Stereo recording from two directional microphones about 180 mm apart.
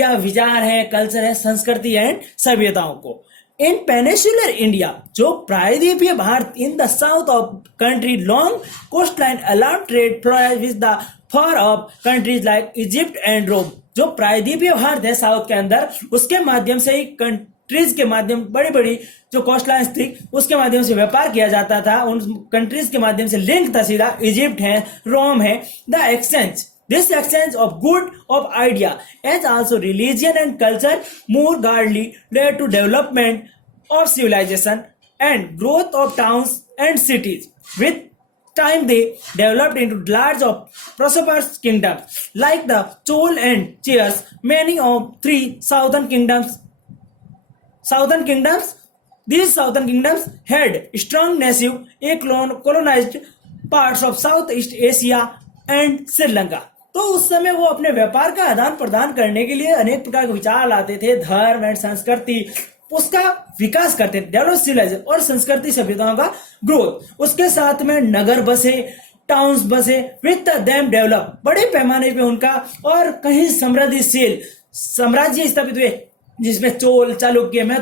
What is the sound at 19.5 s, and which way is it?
Speech, 50° left (ahead or behind).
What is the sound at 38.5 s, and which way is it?
A woman's voice, 55° left (ahead or behind).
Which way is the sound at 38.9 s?
50° left (ahead or behind).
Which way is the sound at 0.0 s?
55° left (ahead or behind).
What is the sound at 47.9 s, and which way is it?
Speech, 50° left (ahead or behind).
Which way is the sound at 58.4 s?
50° left (ahead or behind).